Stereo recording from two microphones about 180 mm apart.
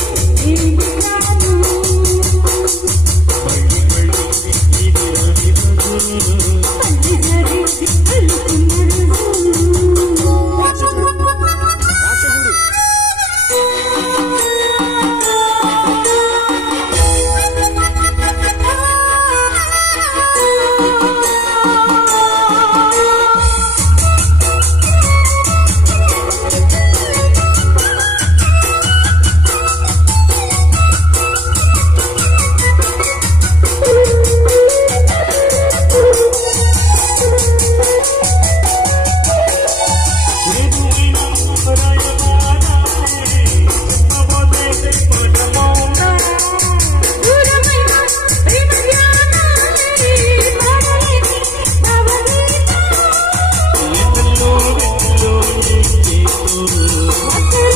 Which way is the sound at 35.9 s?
20° right (ahead or behind).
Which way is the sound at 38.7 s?
25° right (ahead or behind).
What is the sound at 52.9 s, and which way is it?
Music, 40° right (ahead or behind).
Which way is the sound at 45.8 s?
50° right (ahead or behind).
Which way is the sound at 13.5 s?
40° right (ahead or behind).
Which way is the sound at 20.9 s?
30° right (ahead or behind).